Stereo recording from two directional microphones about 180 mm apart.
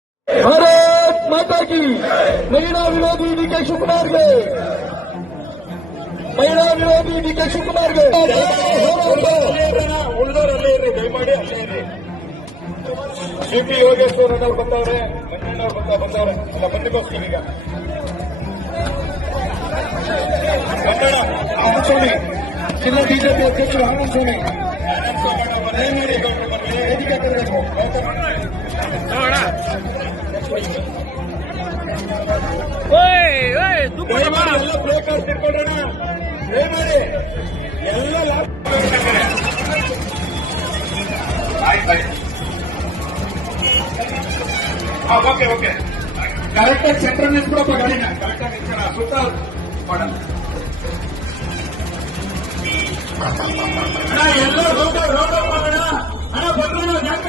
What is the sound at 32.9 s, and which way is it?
Speech, 15° left (ahead or behind).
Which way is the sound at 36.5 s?
65° left (ahead or behind).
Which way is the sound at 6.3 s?
10° left (ahead or behind).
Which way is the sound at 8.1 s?
25° left (ahead or behind).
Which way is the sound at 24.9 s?
55° left (ahead or behind).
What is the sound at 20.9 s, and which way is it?
Chatter, 40° left (ahead or behind).